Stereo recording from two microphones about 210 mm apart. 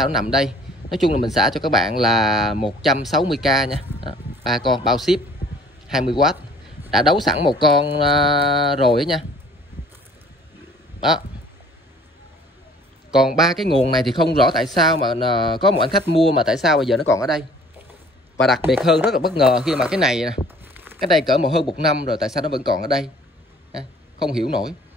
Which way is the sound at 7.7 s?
20° left (ahead or behind).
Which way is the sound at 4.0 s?
20° left (ahead or behind).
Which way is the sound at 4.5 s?
Centre (ahead or behind).